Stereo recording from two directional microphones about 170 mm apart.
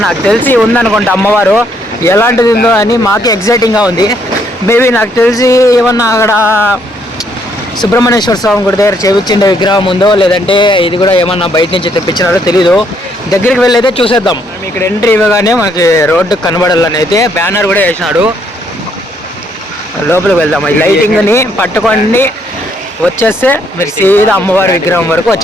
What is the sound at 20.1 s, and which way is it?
Speech, 15° left (ahead or behind).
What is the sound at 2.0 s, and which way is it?
Speech, 15° left (ahead or behind).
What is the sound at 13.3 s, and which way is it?
Speech, 10° left (ahead or behind).